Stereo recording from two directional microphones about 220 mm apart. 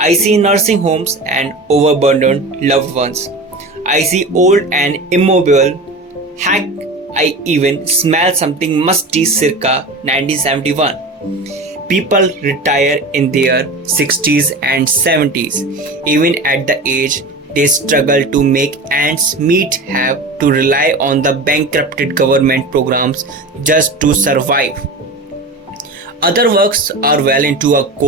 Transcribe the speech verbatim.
I see nursing homes and overburdened loved ones. I see old and immobile. Heck, I even smell something musty circa nineteen seventy-one. People retire in their sixties and seventies. Even at the age they struggle to make ends meet, have to rely on the bankrupted government programs just to survive. Other works are well into a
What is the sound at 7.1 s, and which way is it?
Speech, 30° right (ahead or behind).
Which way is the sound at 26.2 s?
40° right (ahead or behind).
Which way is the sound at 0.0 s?
30° right (ahead or behind).